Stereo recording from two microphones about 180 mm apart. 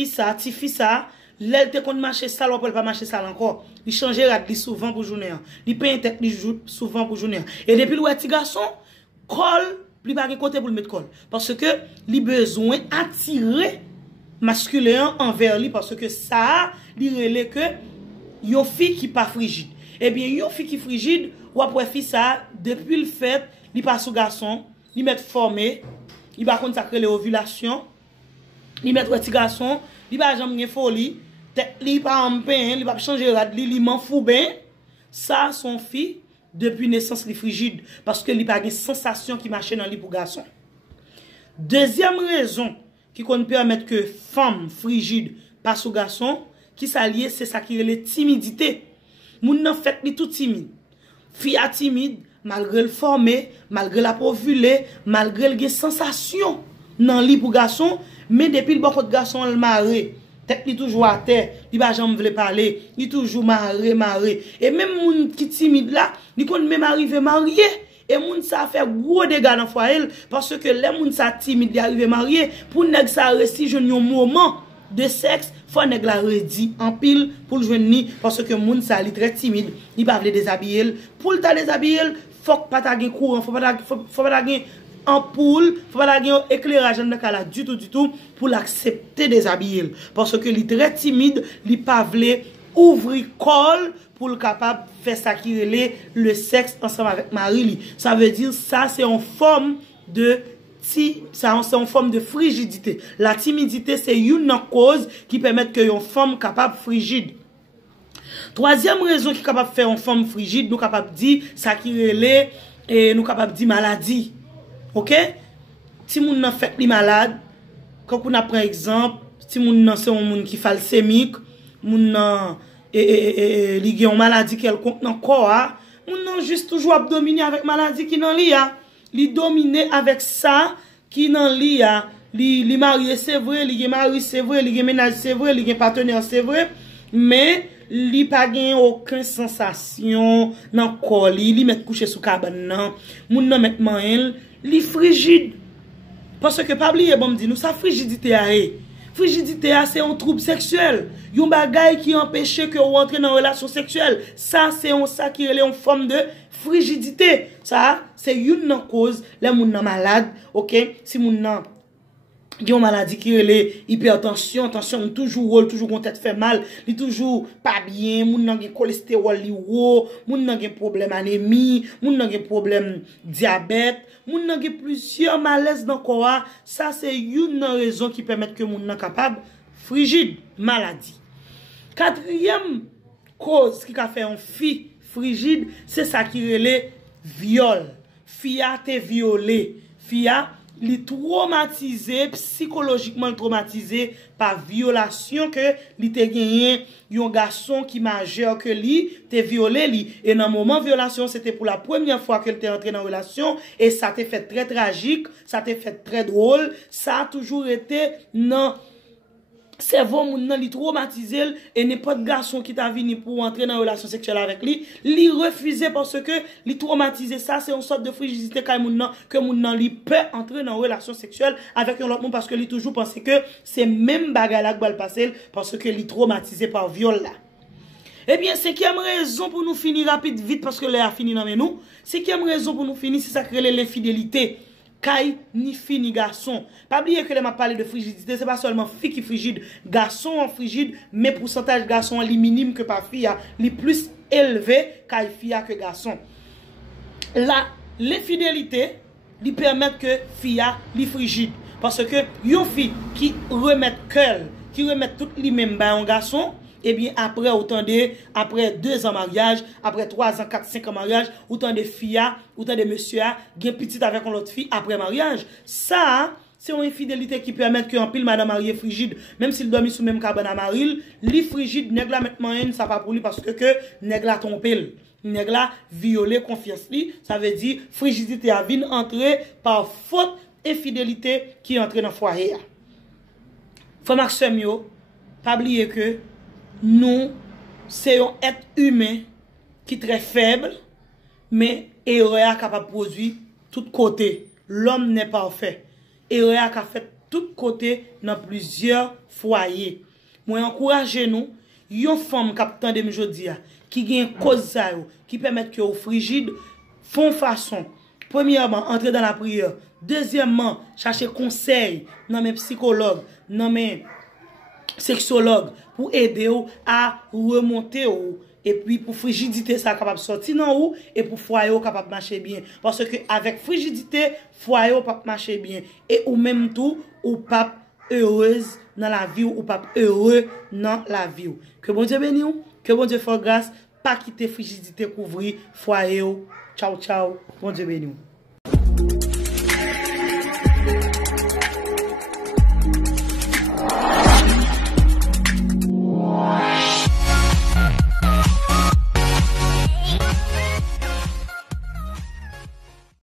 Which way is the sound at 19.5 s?
5° left (ahead or behind).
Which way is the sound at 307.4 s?
5° left (ahead or behind).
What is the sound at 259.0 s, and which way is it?
Speech, centre (ahead or behind).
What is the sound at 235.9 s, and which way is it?
Speech, centre (ahead or behind).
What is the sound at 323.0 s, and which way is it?
Speech, 5° left (ahead or behind).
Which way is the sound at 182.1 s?
5° left (ahead or behind).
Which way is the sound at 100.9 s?
Centre (ahead or behind).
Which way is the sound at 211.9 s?
5° left (ahead or behind).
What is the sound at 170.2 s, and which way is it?
Speech, 5° left (ahead or behind).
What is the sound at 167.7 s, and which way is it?
Speech, 5° left (ahead or behind).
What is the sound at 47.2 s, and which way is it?
A man's voice, centre (ahead or behind).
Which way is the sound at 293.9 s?
Centre (ahead or behind).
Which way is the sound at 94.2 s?
Centre (ahead or behind).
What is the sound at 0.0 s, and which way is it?
A man's voice, centre (ahead or behind).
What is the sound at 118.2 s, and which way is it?
Speech, centre (ahead or behind).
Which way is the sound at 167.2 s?
40° right (ahead or behind).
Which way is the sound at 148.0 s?
Centre (ahead or behind).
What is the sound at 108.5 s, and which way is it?
Speech, centre (ahead or behind).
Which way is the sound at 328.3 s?
Centre (ahead or behind).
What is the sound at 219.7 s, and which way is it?
Speech, 40° right (ahead or behind).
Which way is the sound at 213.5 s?
5° right (ahead or behind).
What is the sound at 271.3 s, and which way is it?
Speech, 5° left (ahead or behind).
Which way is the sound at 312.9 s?
40° right (ahead or behind).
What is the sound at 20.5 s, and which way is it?
A man's voice, centre (ahead or behind).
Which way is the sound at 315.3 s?
Centre (ahead or behind).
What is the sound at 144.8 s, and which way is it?
Music, 10° left (ahead or behind).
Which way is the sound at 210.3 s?
Centre (ahead or behind).